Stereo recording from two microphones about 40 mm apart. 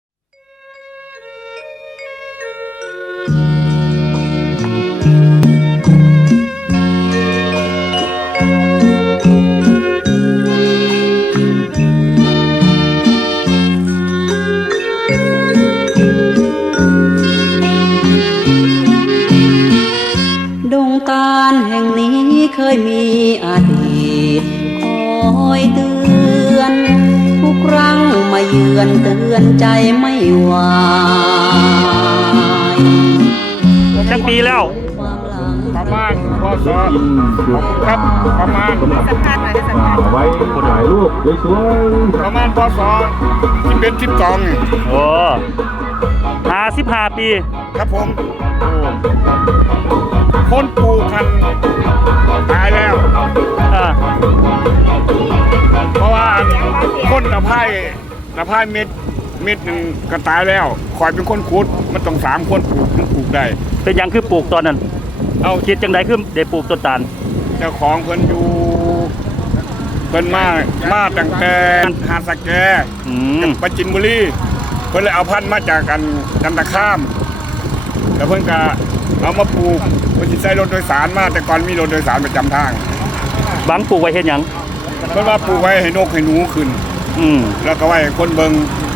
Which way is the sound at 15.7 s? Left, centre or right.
Centre.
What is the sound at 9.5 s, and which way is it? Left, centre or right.
Music, right.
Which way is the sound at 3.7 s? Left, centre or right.
Centre.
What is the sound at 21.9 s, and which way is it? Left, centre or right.
Music, centre.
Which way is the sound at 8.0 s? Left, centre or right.
Right.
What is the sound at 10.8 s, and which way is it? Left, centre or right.
Music, right.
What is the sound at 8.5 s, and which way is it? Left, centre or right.
Music, centre.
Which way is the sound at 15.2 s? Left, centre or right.
Right.